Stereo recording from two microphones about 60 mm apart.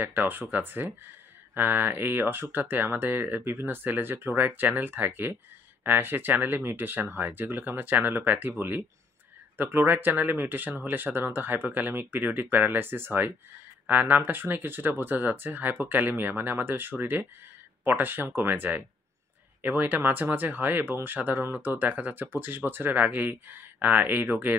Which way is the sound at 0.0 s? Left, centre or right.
Right.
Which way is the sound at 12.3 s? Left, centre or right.
Right.